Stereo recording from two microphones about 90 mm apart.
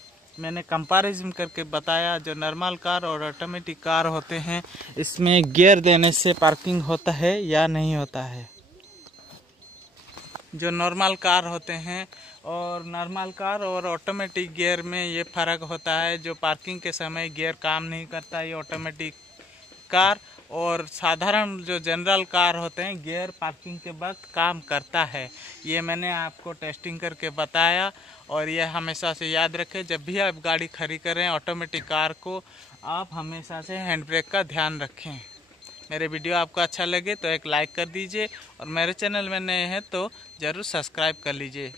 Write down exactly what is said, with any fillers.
मैंने कंपैरिजन करके बताया। जो नॉर्मल कार और ऑटोमेटिक कार होते हैं, इसमें गियर देने से पार्किंग होता है या नहीं होता है। जो नॉर्मल कार होते हैं और नॉर्मल कार और ऑटोमेटिक गियर में ये फ़र्क होता है। जो पार्किंग के समय गियर काम नहीं करता ये ऑटोमेटिक कार, और साधारण जो जनरल कार होते हैं गियर पार्किंग के वक्त काम करता है। ये मैंने आपको टेस्टिंग करके बताया। और ये हमेशा से याद रखें, जब भी आप गाड़ी खड़ी करें ऑटोमेटिक कार को, आप हमेशा से हैंड ब्रेक का ध्यान रखें। मेरे वीडियो आपको अच्छा लगे तो एक लाइक कर दीजिए, और मेरे चैनल में नए हैं तो ज़रूर सब्सक्राइब कर लीजिए।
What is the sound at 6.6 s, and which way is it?
Speech, 10° right (ahead or behind).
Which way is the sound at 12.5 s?
65° left (ahead or behind).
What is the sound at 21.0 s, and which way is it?
A man's voice, 10° right (ahead or behind).